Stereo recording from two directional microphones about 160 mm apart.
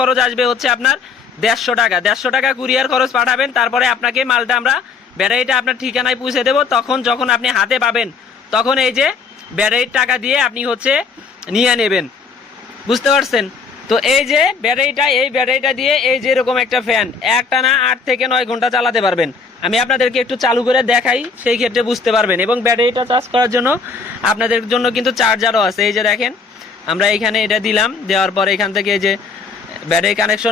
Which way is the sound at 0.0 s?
5° right (ahead or behind).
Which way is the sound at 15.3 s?
Centre (ahead or behind).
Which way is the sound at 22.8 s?
30° right (ahead or behind).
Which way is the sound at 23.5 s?
15° right (ahead or behind).